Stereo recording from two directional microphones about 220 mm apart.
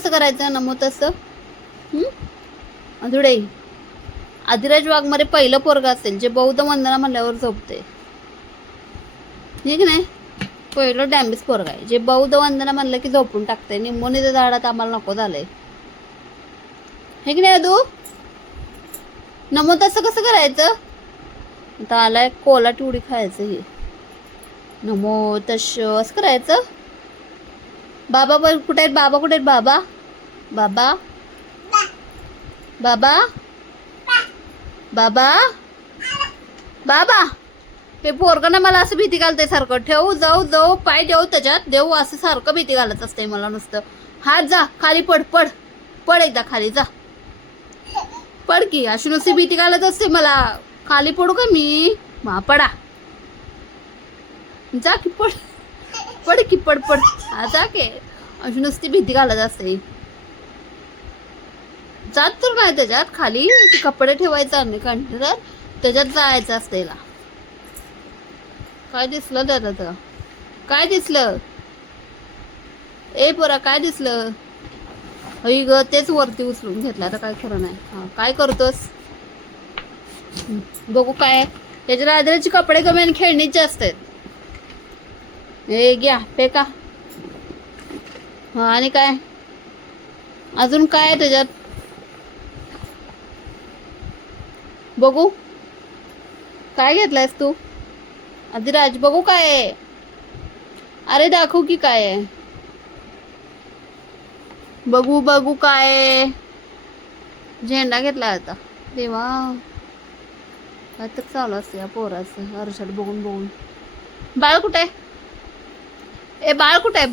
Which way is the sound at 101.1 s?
20° left (ahead or behind).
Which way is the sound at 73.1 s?
15° left (ahead or behind).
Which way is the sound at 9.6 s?
10° left (ahead or behind).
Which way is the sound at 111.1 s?
Centre (ahead or behind).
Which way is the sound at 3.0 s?
10° left (ahead or behind).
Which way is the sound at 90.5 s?
20° left (ahead or behind).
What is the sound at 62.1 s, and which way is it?
A woman's voice, 15° left (ahead or behind).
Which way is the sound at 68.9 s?
20° left (ahead or behind).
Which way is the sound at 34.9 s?
15° left (ahead or behind).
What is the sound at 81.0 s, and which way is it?
A woman's voice, 25° left (ahead or behind).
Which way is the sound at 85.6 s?
15° left (ahead or behind).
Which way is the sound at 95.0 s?
20° left (ahead or behind).